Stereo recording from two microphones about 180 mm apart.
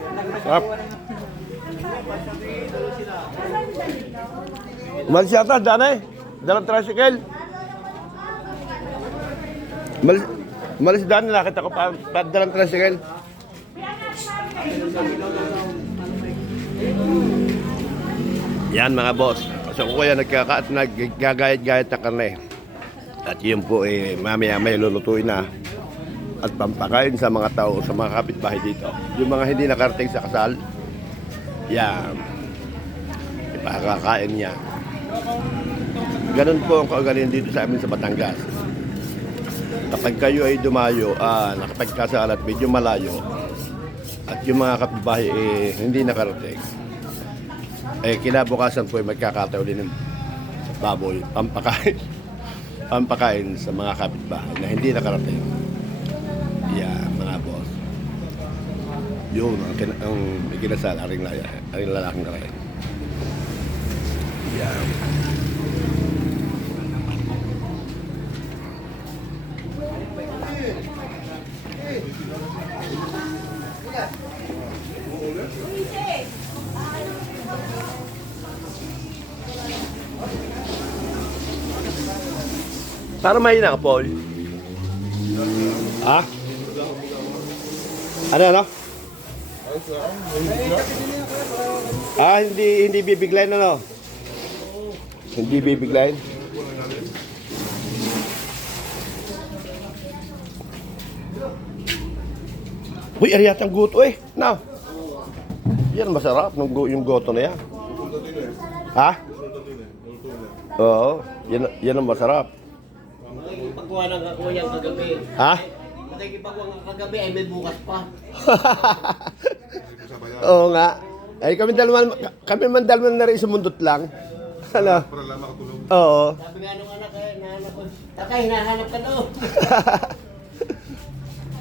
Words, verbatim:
Sarap. Umalis yata, Danay. Dalang tricycle. Umalis, umalis Danay, nakita ko pa, pa dalang tricycle. Yan mga boss. So ko kuya nagkaka at naggagayat-gayat na karne. At yun po eh mamaya may lulutuin na at pampakain sa mga tao, sa mga kapitbahay dito. Yung mga hindi nakarating sa kasal, yan, ipakakain niya. Ganun po ang kaagaling dito sa amin sa Batangas. Kapag kayo ay dumayo, ah, nakapagkasal at medyo malayo, at yung mga kapitbahay eh hindi nakarating, eh kinabukasan po ay magkakataon din ng baboy, pampakain, pampakain sa mga kapitbahay na hindi nakarating. Yeah, mga boss. Yun, ang, ang ikinasal, aring, aring lalaking na rin. Yeah. Para mahina ka, Paul. Ha? Ano, ano? Ah, hindi hindi bibiglayin, ano? Hindi bibiglayin. Uy, ari yata ang goto eh. Now. Yan, masarap yung goto na yan. Ha? Oo, yan, yan ang masarap. Nakikipagwa ng kakuyang kagabi. Ha? Nakikipagwa ng kagabi ay may bukas pa. Oo nga. Ay kami dalaman, kami man dalaman na rin sumundot lang. Ano? Para lang makatulog. Oo. Sabi nga nung anak, nahanap ko, tatay, hinahanap ka daw.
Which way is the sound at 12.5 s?
70° left (ahead or behind).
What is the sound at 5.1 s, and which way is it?
A man's voice, 20° left (ahead or behind).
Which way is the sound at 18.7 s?
5° left (ahead or behind).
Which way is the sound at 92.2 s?
45° left (ahead or behind).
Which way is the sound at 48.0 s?
Centre (ahead or behind).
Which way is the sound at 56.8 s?
Centre (ahead or behind).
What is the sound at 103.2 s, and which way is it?
A man's voice, 45° left (ahead or behind).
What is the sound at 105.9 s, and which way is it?
Speech, 30° left (ahead or behind).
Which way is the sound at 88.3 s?
40° left (ahead or behind).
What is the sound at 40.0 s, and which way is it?
Speech, centre (ahead or behind).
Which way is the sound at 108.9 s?
45° left (ahead or behind).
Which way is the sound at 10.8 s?
50° left (ahead or behind).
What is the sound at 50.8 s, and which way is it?
Speech, 5° right (ahead or behind).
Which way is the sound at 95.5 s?
35° left (ahead or behind).